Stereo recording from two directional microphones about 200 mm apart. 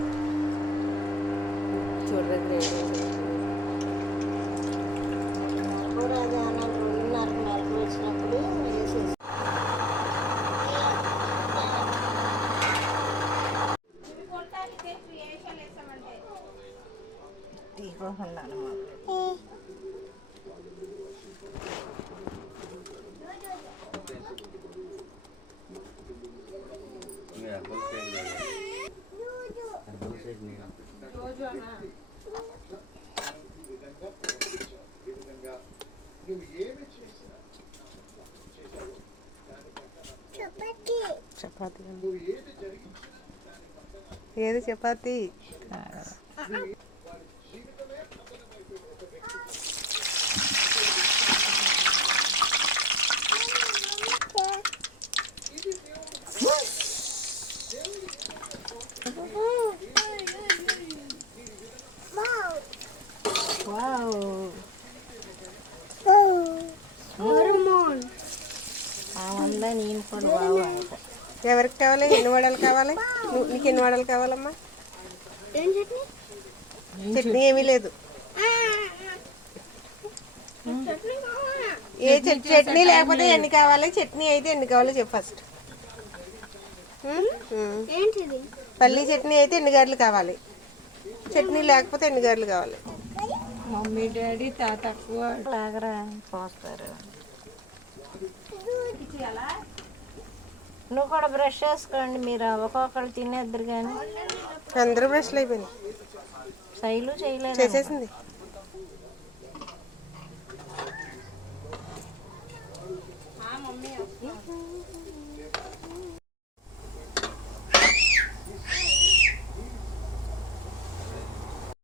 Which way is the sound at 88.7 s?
25° left (ahead or behind).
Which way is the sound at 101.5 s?
10° right (ahead or behind).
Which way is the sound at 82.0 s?
20° left (ahead or behind).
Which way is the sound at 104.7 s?
15° left (ahead or behind).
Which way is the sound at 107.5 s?
15° left (ahead or behind).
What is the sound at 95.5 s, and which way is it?
Speech, 10° right (ahead or behind).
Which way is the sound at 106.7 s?
10° right (ahead or behind).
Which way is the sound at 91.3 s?
25° left (ahead or behind).